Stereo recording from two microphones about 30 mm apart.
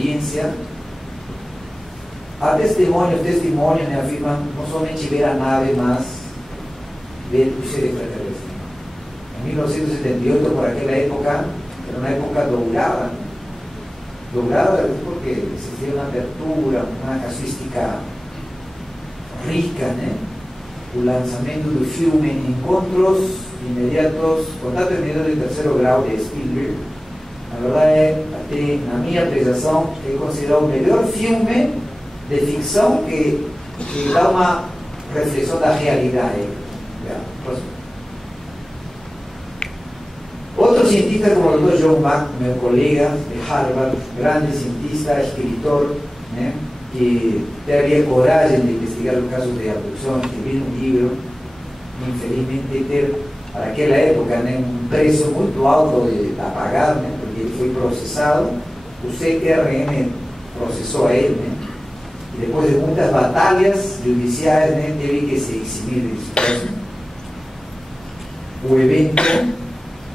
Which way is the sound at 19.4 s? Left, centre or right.
Centre.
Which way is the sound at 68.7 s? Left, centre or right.
Centre.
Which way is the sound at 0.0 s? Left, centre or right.
Centre.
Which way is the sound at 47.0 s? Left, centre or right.
Centre.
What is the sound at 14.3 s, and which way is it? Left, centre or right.
A man's voice, centre.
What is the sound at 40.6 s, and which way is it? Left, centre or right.
A man's voice, centre.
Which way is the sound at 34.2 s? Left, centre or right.
Centre.